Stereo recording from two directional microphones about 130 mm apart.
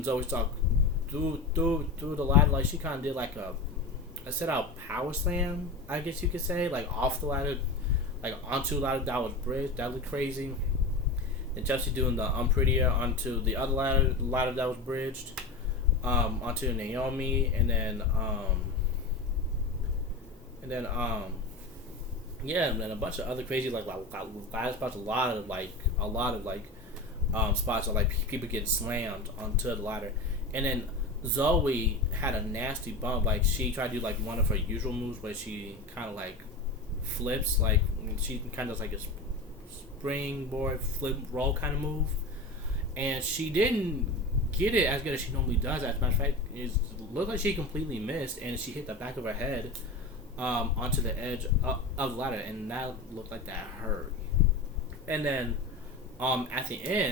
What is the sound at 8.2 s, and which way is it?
Speech, 15° right (ahead or behind).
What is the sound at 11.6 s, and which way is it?
Speech, 15° right (ahead or behind).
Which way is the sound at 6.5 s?
15° right (ahead or behind).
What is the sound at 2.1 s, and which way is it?
Speech, 15° right (ahead or behind).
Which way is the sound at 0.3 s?
20° right (ahead or behind).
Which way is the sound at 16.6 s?
10° right (ahead or behind).